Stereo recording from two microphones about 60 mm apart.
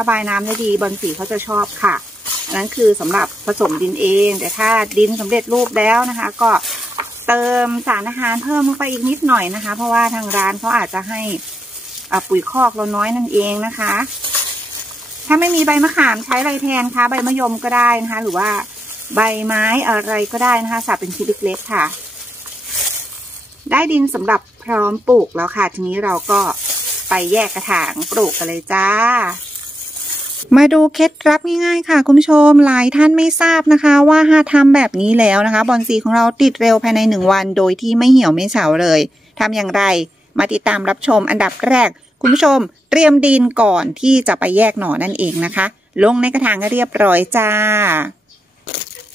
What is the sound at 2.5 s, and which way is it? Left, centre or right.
Speech, centre.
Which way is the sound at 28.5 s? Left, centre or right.
Right.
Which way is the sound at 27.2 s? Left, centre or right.
Right.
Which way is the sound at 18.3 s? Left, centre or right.
Centre.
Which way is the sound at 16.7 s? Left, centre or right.
Right.